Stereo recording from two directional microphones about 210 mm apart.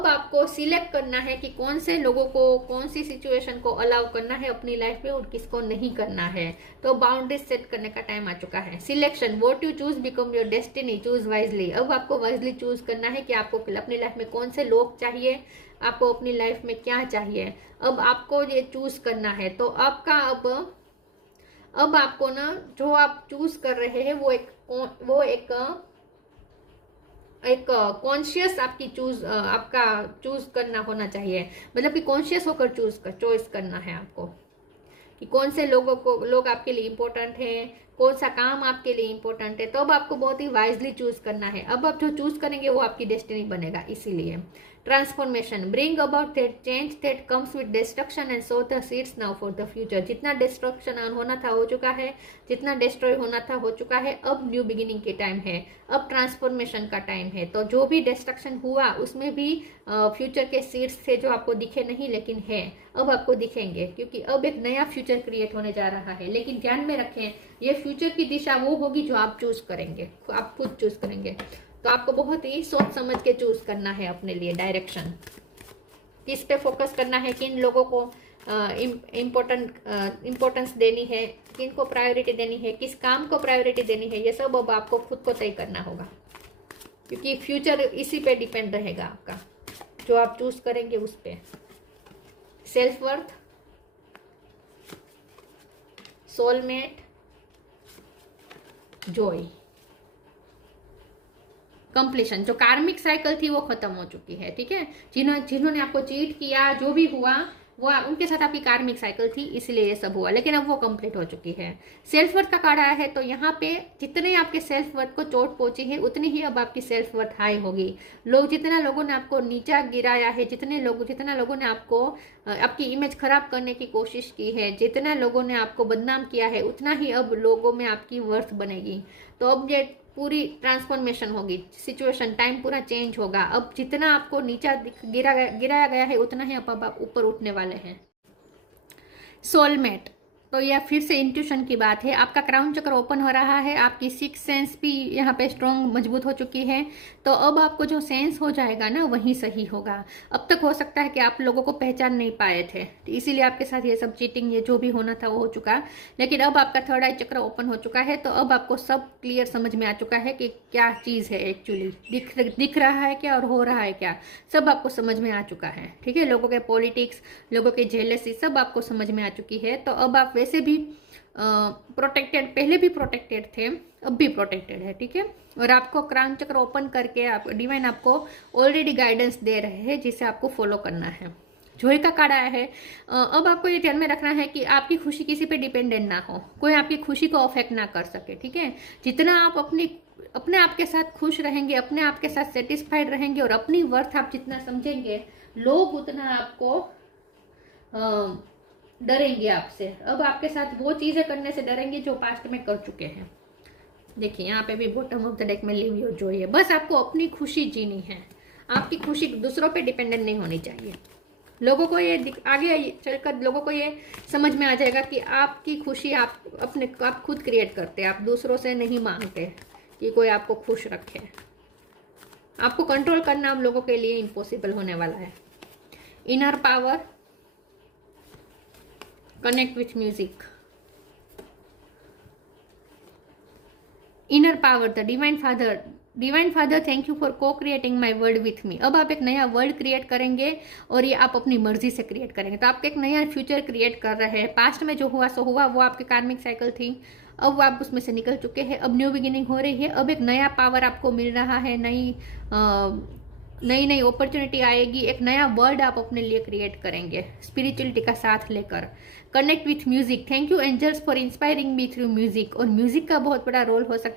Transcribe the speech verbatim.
आपको सिलेक्ट करना है कि कौन से लोगों को कौन सी सिचुएशन को अलाउ करना है अपनी लाइफ में और किसको नहीं करना है। तो बाउंड्रीज सेट करने का टाइम आ चुका है। Selection, what you choose become your destiny, choose wisely. अब आपको वाइजली चूज करना है कि आपको अपनी लाइफ में कौन से लोग चाहिए, आपको अपनी लाइफ में क्या चाहिए। अब आपको ये चूज करना है। तो आपका अब अब आपको ना जो आप चूज कर रहे हैं वो एक वो एक एक कॉन्शियस आपकी चूज आपका चूज करना होना चाहिए। मतलब कि कॉन्शियस होकर चूज कर चॉइस करना है आपको कि कौन से लोगों को लोग आपके लिए इम्पोर्टेंट है, कौन सा काम आपके लिए इम्पोर्टेंट है। तो अब आपको बहुत ही वाइजली चूज करना है। अब आप जो चूज करेंगे वो आपकी डेस्टिनी बनेगा। इसीलिए transformation, bring about that change that comes with destruction and so the seeds now for the future. जितना डिस्ट्रक्शन होना था हो चुका है, जितना डिस्ट्रॉय होना था हो चुका है। अब न्यू बिगिनिंग के टाइम है, अब ट्रांसफॉर्मेशन का टाइम है। तो जो भी डिस्ट्रक्शन हुआ उसमें भी फ्यूचर के सीड्स थे जो आपको दिखे नहीं, लेकिन है अब आपको दिखेंगे, क्योंकि अब एक नया फ्यूचर क्रिएट होने जा रहा है। लेकिन ध्यान में रखें, ये फ्यूचर की दिशा वो होगी जो आप चूज करेंगे, आप खुद चूज करेंगे। तो आपको बहुत ही सोच समझ के चूज करना है अपने लिए डायरेक्शन। किस पे फोकस करना है, किन लोगों को इम्पोर्टेंट इम्पोर्टेंस देनी है, किन को प्रायोरिटी देनी है, किस काम को प्रायोरिटी देनी है, ये सब अब आपको खुद को तय करना होगा, क्योंकि फ्यूचर इसी पे डिपेंड रहेगा आपका, जो आप चूज करेंगे उस पे। Self worth, soulmate, Joy, completion. जो कार्मिक साइकिल थी वो खत्म हो चुकी है। ठीक है, जिन्होंने जिन्होंने आपको चीट किया, जो भी हुआ वो उनके साथ आपकी कार्मिक साइकिल थी, इसलिए ये सब हुआ, लेकिन अब वो कंप्लीट हो चुकी है। सेल्फ वर्थ का कार्ड आया है, तो यहाँ पे जितने आपके सेल्फ वर्थ को चोट पहुंची है उतनी ही अब आपकी सेल्फ वर्थ हाई होगी। लोग जितना लोगों ने आपको नीचा गिराया है, जितने लोग जितना लोगों ने आपको आपकी इमेज खराब करने की कोशिश की है, जितना लोगों ने आपको बदनाम किया है, उतना ही अब लोगों में आपकी वर्थ बनेगी। तो अब ये पूरी ट्रांसफॉर्मेशन होगी, सिचुएशन टाइम पूरा चेंज होगा। अब जितना आपको नीचा गिरा गिराया गया है उतना ही अब आप ऊपर उठने वाले हैं। सोलमेट, तो यह फिर से इंट्यूशन की बात है। आपका क्राउन चक्र ओपन हो रहा है, आपकी सिक्स सेंस भी यहाँ पे स्ट्रॉन्ग मजबूत हो चुकी है। तो अब आपको जो सेंस हो जाएगा ना वही सही होगा। अब तक हो सकता है कि आप लोगों को पहचान नहीं पाए थे, तो इसीलिए आपके साथ ये सब चीटिंग, ये जो भी होना था वो हो चुका। लेकिन अब आपका थर्ड आई चक्र ओपन हो चुका है, तो अब आपको सब क्लियर समझ में आ चुका है कि क्या चीज़ है एक्चुअली, दिख दिख रहा है क्या और हो रहा है क्या, सब आपको समझ में आ चुका है। ठीक है, लोगों के पॉलिटिक्स, लोगों की जेलसी, सब आपको समझ में आ चुकी है। तो अब आप वैसे भी प्रोटेक्टेड, पहले भी प्रोटेक्टेड थे, अब भी प्रोटेक्टेड है। ठीक है, और आपको क्राउन चक्र ओपन करके आप डिवाइन आपको ऑलरेडी गाइडेंस दे रहे हैं, जिसे आपको फॉलो करना है। जॉय का कार्ड आया है। अब आपको ये ध्यान में रखना है कि आपकी खुशी किसी पे डिपेंडेंट ना हो, कोई आपकी खुशी को अफेक्ट ना कर सके। ठीक है, जितना आप अपनी अपने आप के साथ खुश रहेंगे, अपने आप के साथ सेटिस्फाइड रहेंगे और अपनी वर्थ आप जितना समझेंगे, लोग उतना आपको आ, डरेंगे आपसे। अब आपके साथ वो चीजें करने से डरेंगे जो पास्ट में कर चुके हैं। देखिए यहाँ पे भी बॉटम ऑफ द डेक में लिव योर जॉय है। बस आपको अपनी खुशी जीनी है, आपकी खुशी दूसरों पे डिपेंडेंट नहीं होनी चाहिए। लोगों को ये आगे चलकर लोगों को ये समझ में आ जाएगा कि आपकी खुशी आप अपने आप खुद क्रिएट करते हैं, आप दूसरों से नहीं मांगते कि कोई आपको खुश रखे। आपको कंट्रोल करना आप लोगों के लिए इम्पॉसिबल होने वाला है। Inner power, connect with music. Inner power, the divine father. Divine father, thank you for को creating my world with me. अब आप एक नया वर्ल्ड क्रिएट करेंगे और ये आप अपनी मर्जी से क्रिएट करेंगे। तो आप एक नया फ्यूचर क्रिएट कर रहे हैं। पास्ट में जो हुआ सो हुआ, वो आपकी कार्मिक साइकिल थी, अब आप उसमें से निकल चुके हैं। अब न्यू बिगिनिंग हो रही है, अब एक नया पावर आपको मिल रहा है, नई नई नई अपॉर्चुनिटी आएगी, एक नया वर्ल्ड आप अपने लिए क्रिएट करेंगे स्पिरिचुअलिटी का साथ लेकर। Connect with music, thank you angels for inspiring me through music. और म्यूजिक का बहुत बड़ा रोल हो सकता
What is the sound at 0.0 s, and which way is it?
A woman's voice, 45° right (ahead or behind).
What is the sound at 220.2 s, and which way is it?
A woman's voice, 45° right (ahead or behind).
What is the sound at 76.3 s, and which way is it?
A woman's voice, 40° right (ahead or behind).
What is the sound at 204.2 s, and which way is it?
A woman's voice, 50° right (ahead or behind).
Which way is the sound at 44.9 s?
45° right (ahead or behind).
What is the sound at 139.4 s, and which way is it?
A woman's voice, 50° right (ahead or behind).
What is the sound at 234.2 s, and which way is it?
A woman's voice, 50° right (ahead or behind).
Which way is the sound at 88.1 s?
40° right (ahead or behind).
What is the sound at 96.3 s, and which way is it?
Speech, 40° right (ahead or behind).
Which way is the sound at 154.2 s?
50° right (ahead or behind).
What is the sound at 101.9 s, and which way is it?
A woman's voice, 50° right (ahead or behind).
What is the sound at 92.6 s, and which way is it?
A woman's voice, 45° right (ahead or behind).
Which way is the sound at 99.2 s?
45° right (ahead or behind).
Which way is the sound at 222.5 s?
45° right (ahead or behind).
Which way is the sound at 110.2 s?
50° right (ahead or behind).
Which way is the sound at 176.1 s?
50° right (ahead or behind).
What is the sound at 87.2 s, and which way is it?
A woman's voice, 40° right (ahead or behind).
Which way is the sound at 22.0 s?
45° right (ahead or behind).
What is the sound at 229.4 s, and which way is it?
A woman's voice, 50° right (ahead or behind).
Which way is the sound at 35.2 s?
45° right (ahead or behind).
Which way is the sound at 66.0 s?
45° right (ahead or behind).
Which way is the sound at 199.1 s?
45° right (ahead or behind).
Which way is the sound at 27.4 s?
45° right (ahead or behind).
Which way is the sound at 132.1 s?
50° right (ahead or behind).